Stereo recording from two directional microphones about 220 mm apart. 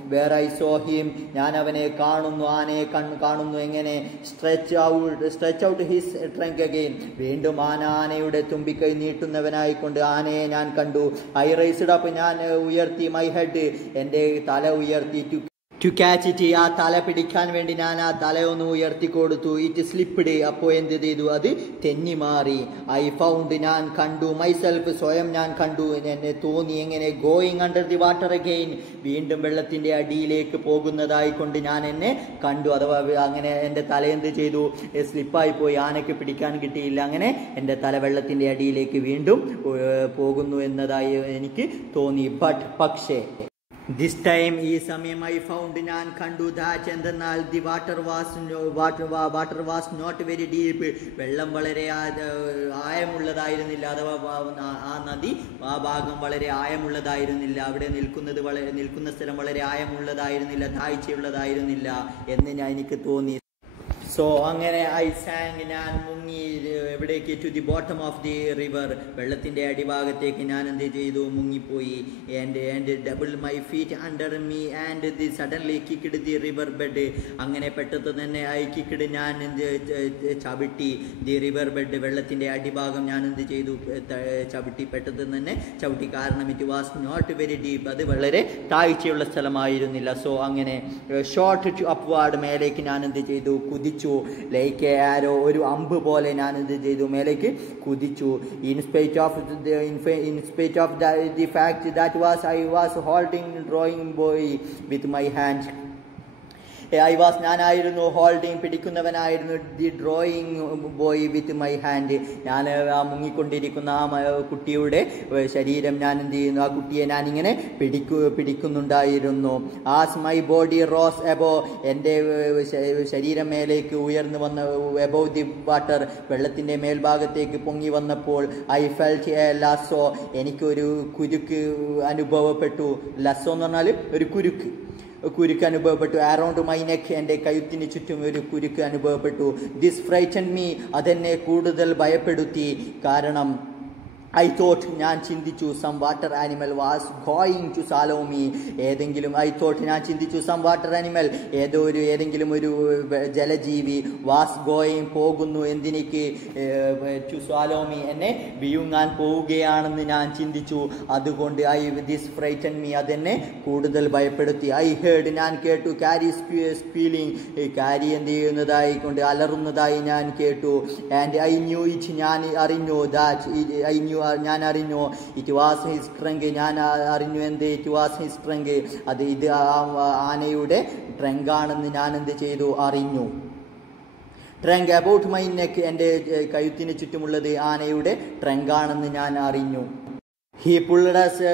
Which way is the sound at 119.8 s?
15° right (ahead or behind).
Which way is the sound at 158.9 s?
15° right (ahead or behind).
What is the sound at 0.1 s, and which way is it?
A woman's voice, 20° right (ahead or behind).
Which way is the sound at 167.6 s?
10° right (ahead or behind).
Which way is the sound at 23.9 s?
25° right (ahead or behind).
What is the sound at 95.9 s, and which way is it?
A man's voice, 15° right (ahead or behind).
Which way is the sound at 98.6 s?
15° right (ahead or behind).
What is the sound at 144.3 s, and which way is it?
A man's voice, 15° right (ahead or behind).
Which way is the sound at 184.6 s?
15° right (ahead or behind).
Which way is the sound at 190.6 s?
15° right (ahead or behind).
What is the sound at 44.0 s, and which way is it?
Speech, centre (ahead or behind).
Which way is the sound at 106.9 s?
15° right (ahead or behind).